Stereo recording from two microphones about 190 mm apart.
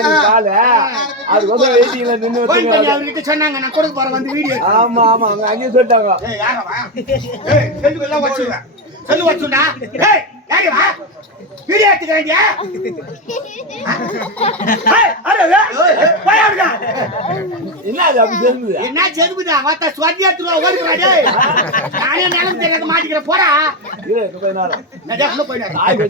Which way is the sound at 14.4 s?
40° left (ahead or behind).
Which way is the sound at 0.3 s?
45° right (ahead or behind).